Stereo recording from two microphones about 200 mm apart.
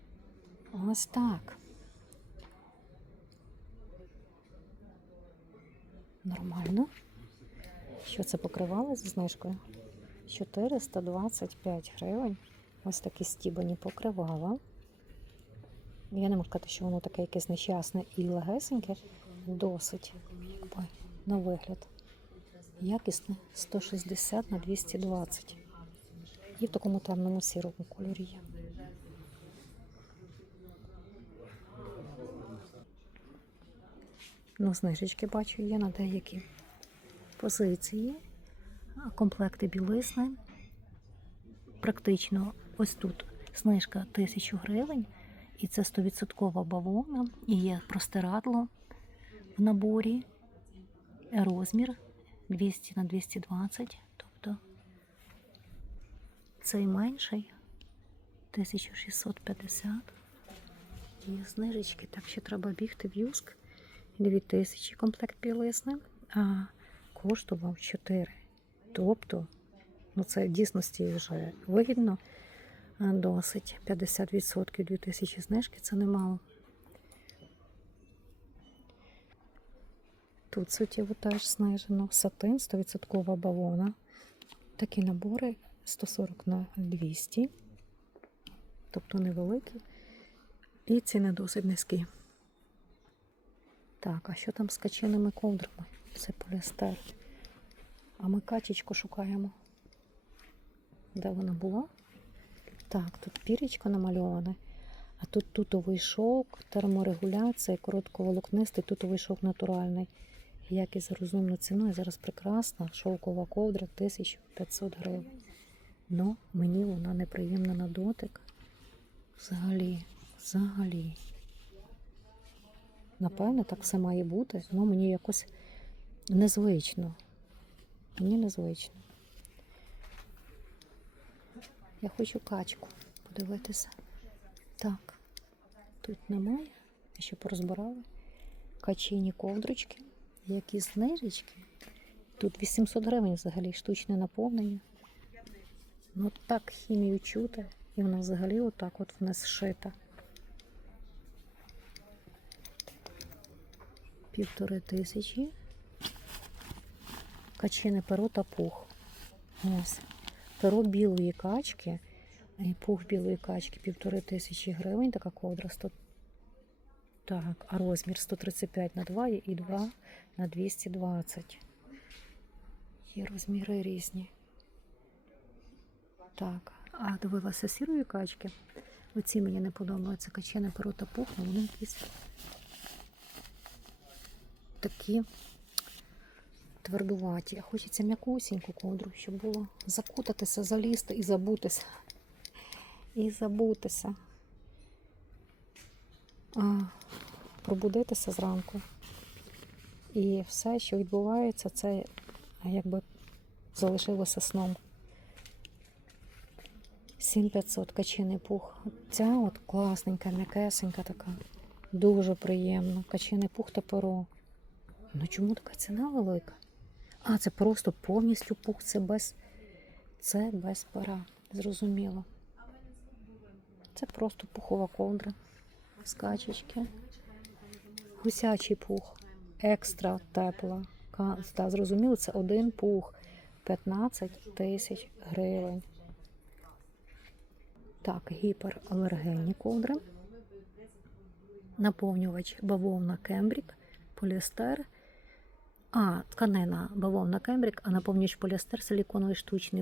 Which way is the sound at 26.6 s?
15° right (ahead or behind).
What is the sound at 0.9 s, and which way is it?
Speech, 15° right (ahead or behind).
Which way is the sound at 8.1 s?
15° right (ahead or behind).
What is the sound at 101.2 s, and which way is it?
Speech, 10° right (ahead or behind).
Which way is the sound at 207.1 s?
15° right (ahead or behind).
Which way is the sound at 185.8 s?
20° right (ahead or behind).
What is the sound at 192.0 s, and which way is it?
Whispering, 30° left (ahead or behind).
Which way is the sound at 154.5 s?
15° right (ahead or behind).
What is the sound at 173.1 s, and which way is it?
Speech, 10° right (ahead or behind).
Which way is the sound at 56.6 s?
10° right (ahead or behind).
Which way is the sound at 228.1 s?
15° right (ahead or behind).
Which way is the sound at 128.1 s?
20° right (ahead or behind).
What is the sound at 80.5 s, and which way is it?
Speech, 15° right (ahead or behind).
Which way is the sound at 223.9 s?
10° right (ahead or behind).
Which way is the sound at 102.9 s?
15° right (ahead or behind).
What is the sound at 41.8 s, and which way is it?
Speech, 10° right (ahead or behind).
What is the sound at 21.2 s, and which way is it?
Speech, 20° right (ahead or behind).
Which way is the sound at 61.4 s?
15° right (ahead or behind).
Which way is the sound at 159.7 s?
20° right (ahead or behind).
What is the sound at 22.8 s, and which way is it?
Speech, 20° right (ahead or behind).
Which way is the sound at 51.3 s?
5° right (ahead or behind).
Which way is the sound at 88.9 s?
15° right (ahead or behind).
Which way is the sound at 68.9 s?
15° right (ahead or behind).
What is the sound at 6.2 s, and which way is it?
Speech, 15° right (ahead or behind).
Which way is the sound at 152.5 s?
35° left (ahead or behind).